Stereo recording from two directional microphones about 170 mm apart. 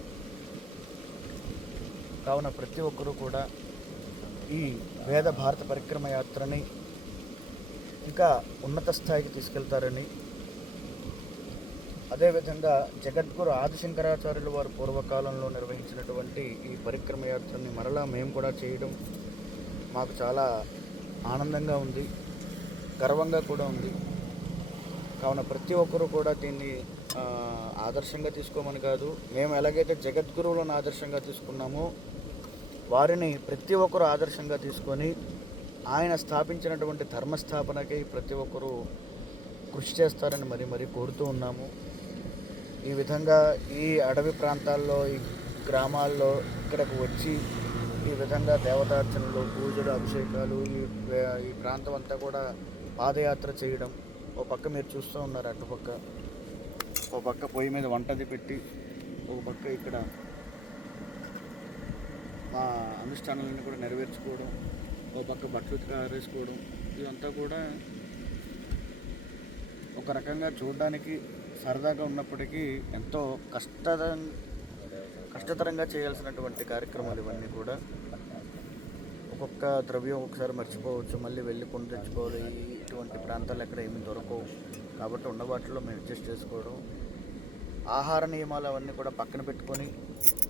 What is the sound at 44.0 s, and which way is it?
Speech, 25° right (ahead or behind).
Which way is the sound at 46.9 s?
90° right.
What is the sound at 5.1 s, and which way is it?
Speech, 25° right (ahead or behind).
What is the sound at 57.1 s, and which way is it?
Speech, 20° right (ahead or behind).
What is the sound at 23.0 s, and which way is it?
Speech, 30° right (ahead or behind).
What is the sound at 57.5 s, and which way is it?
Speech, 35° right (ahead or behind).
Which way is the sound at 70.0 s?
60° right (ahead or behind).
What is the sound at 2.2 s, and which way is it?
A man's voice, 15° right (ahead or behind).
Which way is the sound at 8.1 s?
25° right (ahead or behind).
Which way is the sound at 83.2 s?
20° right (ahead or behind).